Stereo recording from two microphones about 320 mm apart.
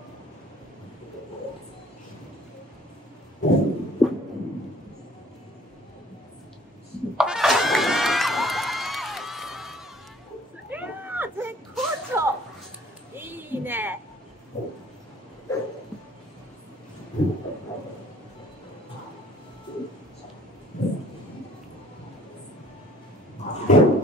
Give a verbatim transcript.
いいね。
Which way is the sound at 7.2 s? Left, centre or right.
Centre.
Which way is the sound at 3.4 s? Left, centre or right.
Left.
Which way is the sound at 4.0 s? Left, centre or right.
Centre.